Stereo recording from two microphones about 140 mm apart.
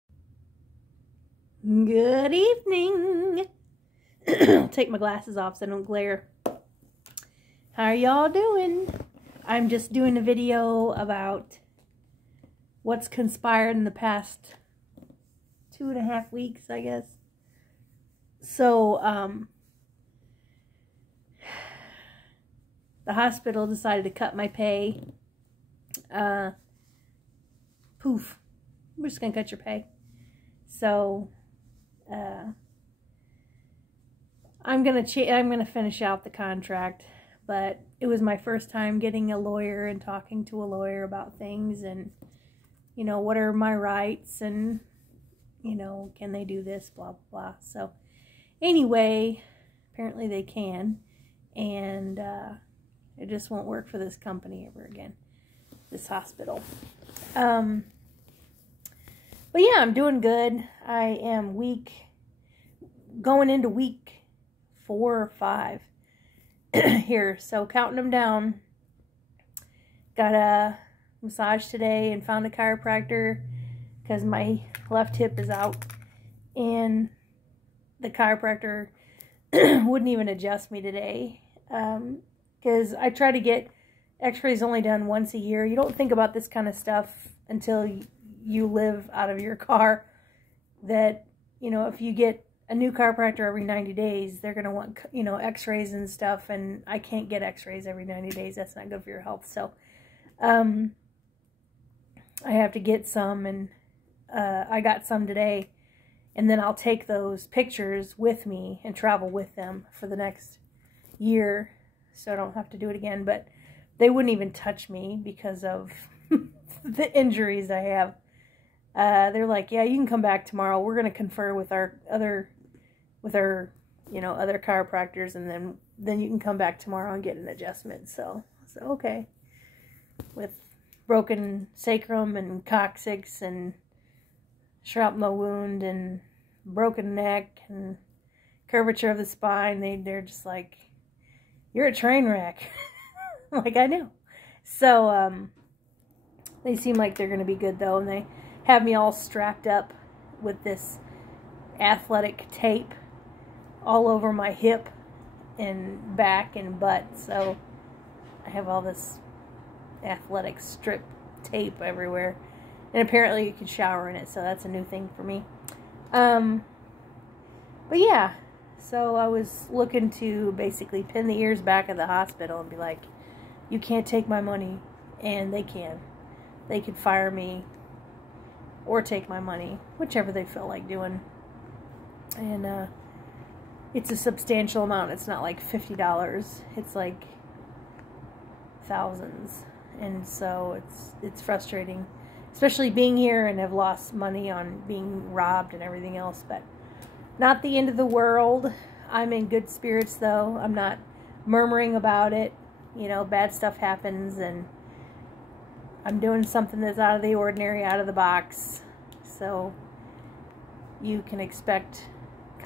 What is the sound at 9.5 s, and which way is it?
Speech, 10° right (ahead or behind).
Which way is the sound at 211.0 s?
25° right (ahead or behind).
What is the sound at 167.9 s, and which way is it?
A woman's voice, 25° right (ahead or behind).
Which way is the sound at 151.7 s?
25° right (ahead or behind).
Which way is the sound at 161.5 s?
25° right (ahead or behind).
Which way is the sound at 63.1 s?
25° right (ahead or behind).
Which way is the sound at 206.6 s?
25° right (ahead or behind).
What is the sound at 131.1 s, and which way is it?
A woman's voice, 25° right (ahead or behind).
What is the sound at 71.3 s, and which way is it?
A woman's voice, 20° right (ahead or behind).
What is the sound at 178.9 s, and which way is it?
A woman's voice, 20° right (ahead or behind).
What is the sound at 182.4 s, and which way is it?
A woman's voice, 20° right (ahead or behind).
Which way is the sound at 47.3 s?
15° right (ahead or behind).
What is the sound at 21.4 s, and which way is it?
Gasp, 10° right (ahead or behind).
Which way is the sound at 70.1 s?
20° right (ahead or behind).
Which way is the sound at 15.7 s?
10° right (ahead or behind).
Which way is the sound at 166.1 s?
25° right (ahead or behind).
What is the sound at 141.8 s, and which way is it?
A woman's voice, 25° right (ahead or behind).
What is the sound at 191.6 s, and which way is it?
A woman's voice, 25° right (ahead or behind).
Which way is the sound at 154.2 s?
20° right (ahead or behind).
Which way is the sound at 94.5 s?
20° right (ahead or behind).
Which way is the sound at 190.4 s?
25° right (ahead or behind).